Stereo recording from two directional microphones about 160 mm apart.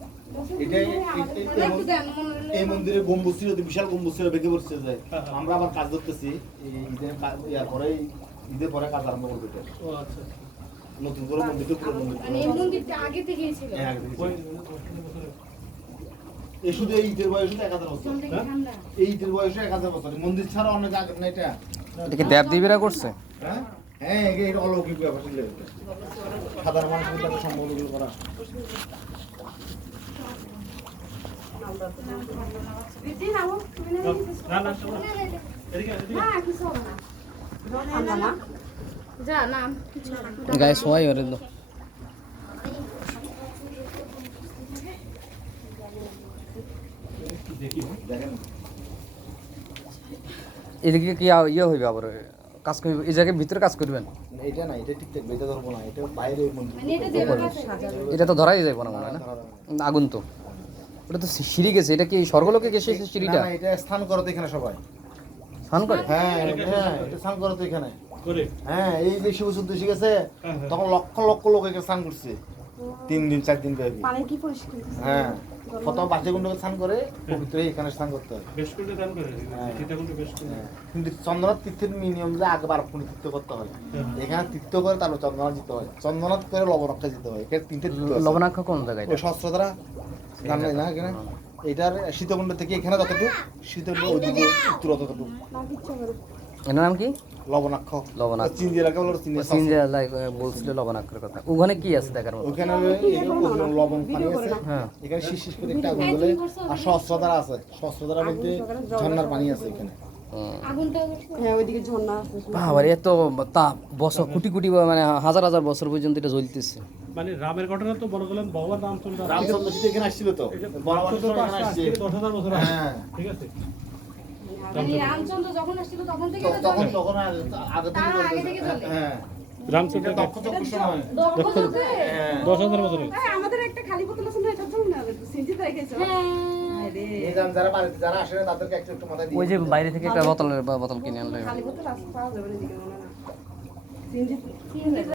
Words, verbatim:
এটা এই মন্দিরের গম্বুজ ছিল, বিশাল গম্বুজ ছিল, ভেঙে পড়ছে যায়। আমরা আবার কাজ করতেছি, ঈদের ইয়ার পরে ঈদের পরে কাজ আরম্ভ করবো। ও আচ্ছা, নতুন করে মন্দিরটা পুরো মন্দির এই মন্দিরটা আগে থেকেই ছিল। হ্যাঁ, আগে থেকেই। এই শুধু এই ঈদের বয়স এক হাজার বছর। এই ঈদের বয়স এক হাজার বছর। মন্দির ছাড়া অনেক আগে না এটা। এটা কি দেবদেবীরা করছে? হ্যাঁ হ্যাঁ, এটা অলৌকিক ব্যাপার ছিল। সাধারণ মানুষের কাছে সম্ভব এগুলো করা। না না, এদিকে এদিকে না, কিছু হবে না। না না, যা নাম গায়ে সবাই ওরে দাও। এদিকে কি ইয়ে হইবে আবার কাজ করবে? এই জায়গায় ভিতরে কাজ করবেন? এটা না, এটা ঠিক থাকবে, এটা ধরবো না, এটা বাইরে মন্দির। এটা তো ধরাই যাবে না মনে হয় না, আগুন তো। ওটা তো সিঁড়ি গেছে, এটা কি স্বর্গলোকে গেছে সিঁড়িটা? না, এটা স্নান করতে এখানে সবাই স্নান করে। হ্যাঁ হ্যাঁ, এটা স্নান করতে এখানে করে। হ্যাঁ, এই যে শিব চতুর্দশী গেছে তখন লক্ষ লক্ষ লোক এখানে স্নান করছে, তিন দিন চার দিন ব্যাপী। পানি কি পরিষ্কার? হ্যাঁ, প্রথম বাচ্চাগুলোকে স্নান করে পবিত্র এখানে স্নান করতে হয়। বেশ করে স্নান করে, সীতাকুণ্ডে বেশ করে। কিন্তু চন্দ্রনাথ তীর্থের নিয়ম যে আগে বার পুনি তীর্থ করতে হয়, এখানে তীর্থ করে তারপর চন্দ্রনাথ যেতে হয়। চন্দ্রনাথ করে লবণাক্ষা যেতে হয়। এখানে তিনটে লবণাক্ষা কোন জায়গায়? ওই সহস্রধারা জানেন না এখানে? এটার সীতাকুণ্ড থেকে এখানে যতটুকু, সীতাকুণ্ড ওইদিকে উত্তর ততটুকু। এটার নাম কি? লবণাক্ষ। লবণাক্ষ চিনজি এলাকা বলে চিনজি এলাকা বলছিল লবণাক্ষের কথা। ওখানে কি আছে দেখার মতো? ওখানে লবণ পানি আছে। হ্যাঁ, এখানে শীষ শীষ করে একটা আগুন জ্বলে, আর সহস্রধারা আছে। সহস্রধারা বলতে ঝর্ণার পানি আছে এখানে। আগুনটা হ্যাঁ, ওইদিকে ঝর্ণা আছে। বাবা, এত তাপ, বছর কোটি কোটি মানে হাজার হাজার বছর পর্যন্ত এটা জ্বলতেছে। মানে রামের ঘটনা তো বড় গেলেন ভগবান রামচন্দ্র রামচন্দ্র সীতা এখানে আসছিল তো, বরাবর তো এখানে আসছে দশ হাজার বছর আগে। হ্যাঁ, ঠিক আছে। মানে রামচন্দ্র যখন আসছিল তখন থেকে তো তখন তখন আগে থেকে আগে থেকে চলে। হ্যাঁ, রামচন্দ্র দক্ষ দক্ষ সময় দক্ষ দশ হাজার বছর। হ্যাঁ, আমাদের একটা খালি বোতল আছে না, এটা তো না সিনজি তাই গেছে। হ্যাঁ, এই জান যারা বাড়িতে যারা আসে না তাদেরকে একটু একটু মাথায় দিয়ে ওই যে বাইরে থেকে একটা বোতলের বোতল কিনে আনলে খালি বোতল আছে, পাওয়া যাবে না এদিকে মনে না। CNG CNG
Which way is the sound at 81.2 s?
30° left (ahead or behind).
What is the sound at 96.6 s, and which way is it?
Speech, 15° left (ahead or behind).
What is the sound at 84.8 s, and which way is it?
Speech, 25° left (ahead or behind).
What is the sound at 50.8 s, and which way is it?
A man's voice, 15° left (ahead or behind).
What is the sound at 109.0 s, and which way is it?
A woman's voice, 30° left (ahead or behind).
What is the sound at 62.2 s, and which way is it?
Speech, 20° left (ahead or behind).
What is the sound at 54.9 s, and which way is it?
A man's voice, 30° left (ahead or behind).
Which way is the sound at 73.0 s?
30° left (ahead or behind).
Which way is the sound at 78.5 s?
60° left (ahead or behind).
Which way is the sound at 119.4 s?
Centre (ahead or behind).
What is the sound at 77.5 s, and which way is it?
Speech, 25° left (ahead or behind).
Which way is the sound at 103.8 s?
20° left (ahead or behind).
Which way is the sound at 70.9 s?
10° right (ahead or behind).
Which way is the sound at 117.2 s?
5° right (ahead or behind).